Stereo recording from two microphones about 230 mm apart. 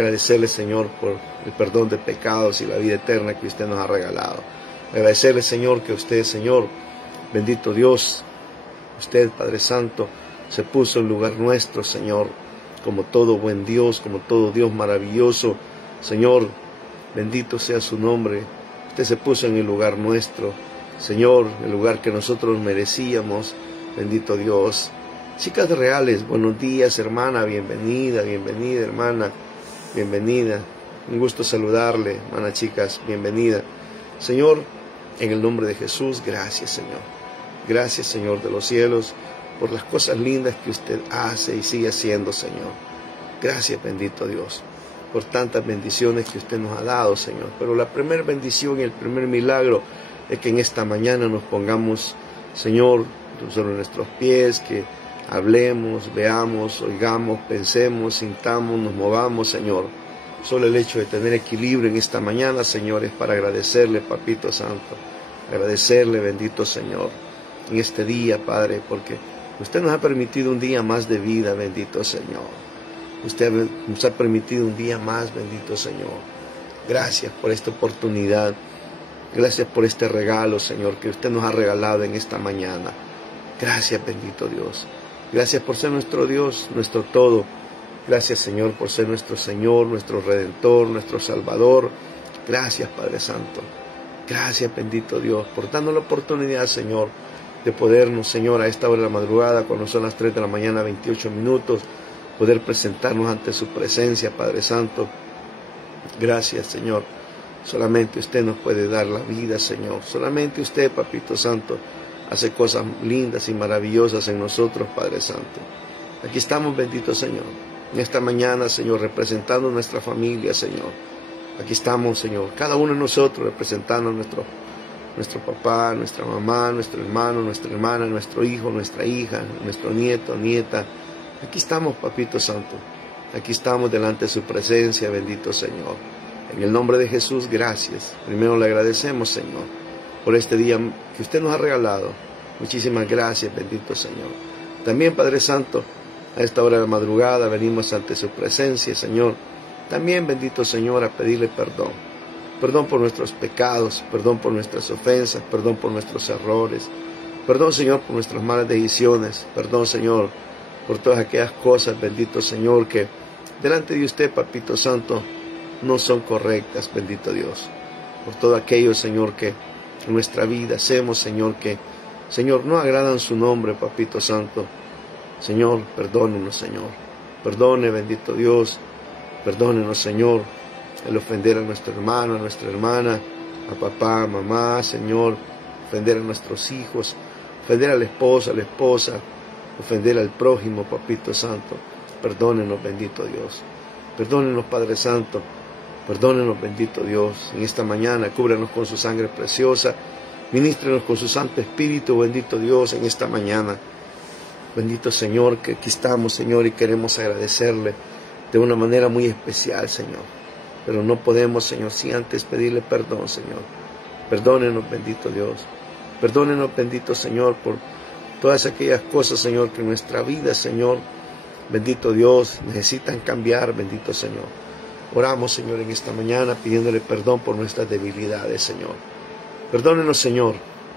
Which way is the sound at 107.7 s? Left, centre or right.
Centre.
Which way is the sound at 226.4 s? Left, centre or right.
Centre.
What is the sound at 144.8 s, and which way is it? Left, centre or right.
Speech, centre.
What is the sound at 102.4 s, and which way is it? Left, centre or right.
Speech, centre.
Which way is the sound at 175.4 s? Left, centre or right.
Centre.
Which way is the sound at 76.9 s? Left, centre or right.
Centre.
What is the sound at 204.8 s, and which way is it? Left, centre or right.
Speech, centre.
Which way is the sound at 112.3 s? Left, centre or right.
Centre.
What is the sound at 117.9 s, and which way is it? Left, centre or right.
Speech, centre.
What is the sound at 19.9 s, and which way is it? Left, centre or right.
Speech, centre.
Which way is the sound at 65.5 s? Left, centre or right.
Centre.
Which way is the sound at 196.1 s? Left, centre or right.
Centre.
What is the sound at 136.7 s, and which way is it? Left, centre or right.
Speech, centre.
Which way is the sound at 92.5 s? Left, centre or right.
Centre.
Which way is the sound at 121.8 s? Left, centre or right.
Centre.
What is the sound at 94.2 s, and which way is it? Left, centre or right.
Speech, centre.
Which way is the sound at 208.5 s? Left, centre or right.
Centre.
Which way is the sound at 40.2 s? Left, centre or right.
Centre.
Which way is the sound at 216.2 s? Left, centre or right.
Centre.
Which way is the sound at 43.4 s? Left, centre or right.
Centre.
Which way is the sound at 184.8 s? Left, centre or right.
Centre.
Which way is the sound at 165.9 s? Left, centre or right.
Centre.